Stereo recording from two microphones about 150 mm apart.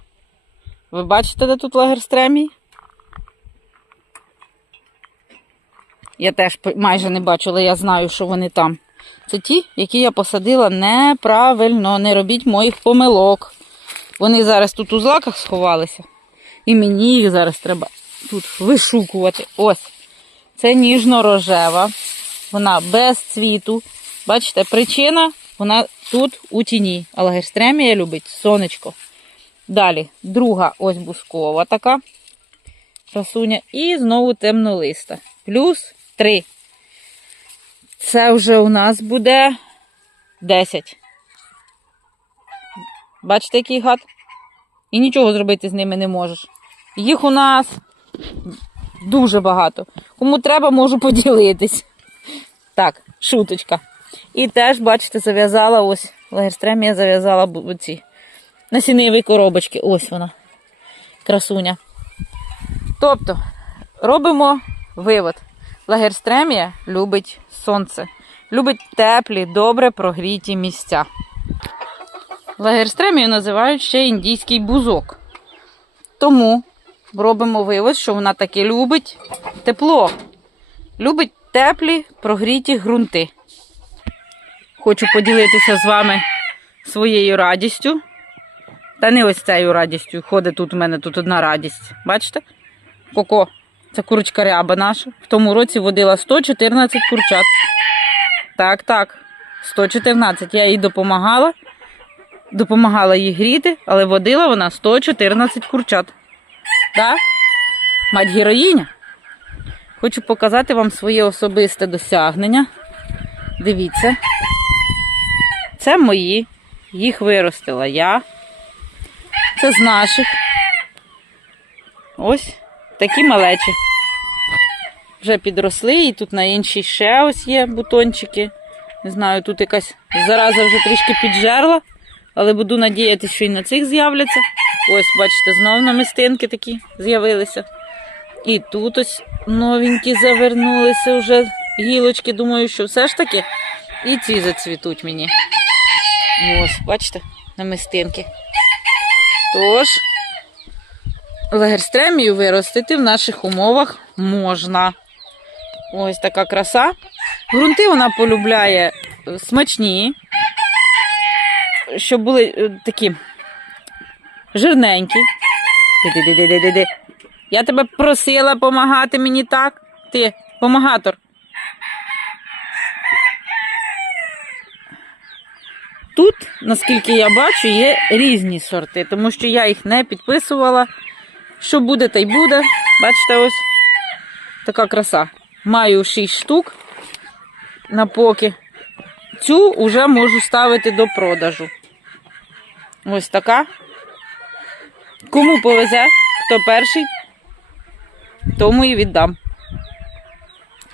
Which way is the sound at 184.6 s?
20° left (ahead or behind).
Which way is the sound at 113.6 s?
25° left (ahead or behind).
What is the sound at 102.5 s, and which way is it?
Speech, 25° left (ahead or behind).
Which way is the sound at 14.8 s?
15° right (ahead or behind).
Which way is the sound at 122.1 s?
10° left (ahead or behind).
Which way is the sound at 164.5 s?
35° left (ahead or behind).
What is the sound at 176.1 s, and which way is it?
Speech, 60° left (ahead or behind).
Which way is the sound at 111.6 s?
30° left (ahead or behind).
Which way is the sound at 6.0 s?
15° left (ahead or behind).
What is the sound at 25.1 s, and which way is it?
Speech, 5° left (ahead or behind).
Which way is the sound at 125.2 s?
40° left (ahead or behind).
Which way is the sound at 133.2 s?
65° left (ahead or behind).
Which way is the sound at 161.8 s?
30° left (ahead or behind).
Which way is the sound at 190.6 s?
30° left (ahead or behind).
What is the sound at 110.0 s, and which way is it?
Speech, 30° left (ahead or behind).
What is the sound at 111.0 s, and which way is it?
Speech, 20° left (ahead or behind).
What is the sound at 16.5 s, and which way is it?
Speech, 25° right (ahead or behind).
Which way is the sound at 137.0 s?
30° left (ahead or behind).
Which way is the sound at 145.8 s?
90° left.